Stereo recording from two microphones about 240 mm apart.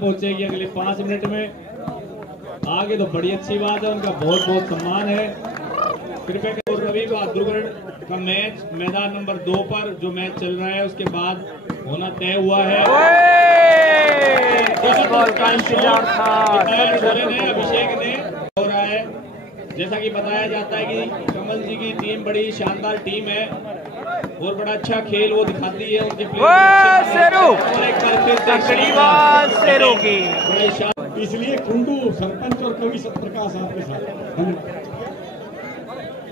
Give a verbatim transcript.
पहुंचेगी अगले पांच मिनट में आगे, तो बड़ी अच्छी बात है, उनका बहुत बहुत सम्मान है। कृपया करो रवि बहादुरगढ़ का मैच मैदान नंबर दो पर जो मैच चल रहा है उसके बाद होना तय हुआ है। अभिषेक ने हो रहा है, जैसा कि बताया जाता है कि कमल जी की टीम बड़ी शानदार टीम है और बड़ा अच्छा खेल वो दिखाती है, उनके प्लेयर। इसलिए कुंडू सरपंच और कवि सत्यप्रकाश आपके साथ।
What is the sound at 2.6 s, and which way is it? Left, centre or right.
A man's voice, left.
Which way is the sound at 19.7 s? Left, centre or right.
Left.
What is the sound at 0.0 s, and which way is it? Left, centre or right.
Speech, left.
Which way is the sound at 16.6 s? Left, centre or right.
Left.